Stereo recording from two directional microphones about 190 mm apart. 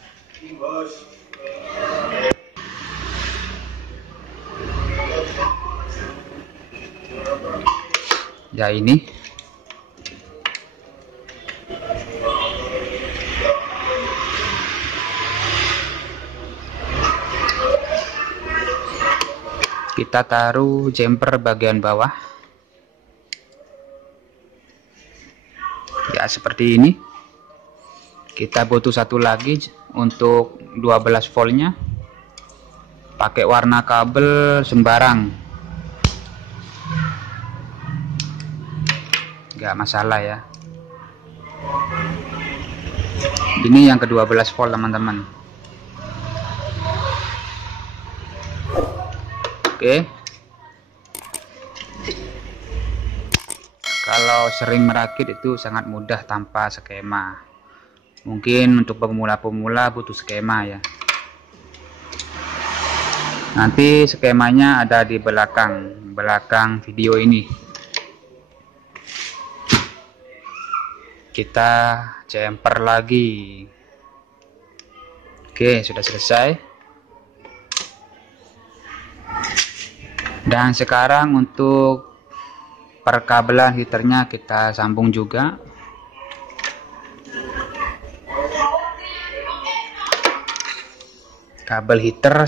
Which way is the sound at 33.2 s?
20° right (ahead or behind).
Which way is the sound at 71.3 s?
20° right (ahead or behind).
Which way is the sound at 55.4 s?
10° right (ahead or behind).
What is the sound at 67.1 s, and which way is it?
Typing, 20° right (ahead or behind).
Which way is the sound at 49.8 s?
Centre (ahead or behind).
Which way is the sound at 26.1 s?
10° right (ahead or behind).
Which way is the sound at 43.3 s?
5° left (ahead or behind).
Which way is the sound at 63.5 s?
10° right (ahead or behind).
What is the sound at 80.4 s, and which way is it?
Speech, centre (ahead or behind).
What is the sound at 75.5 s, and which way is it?
Speech, centre (ahead or behind).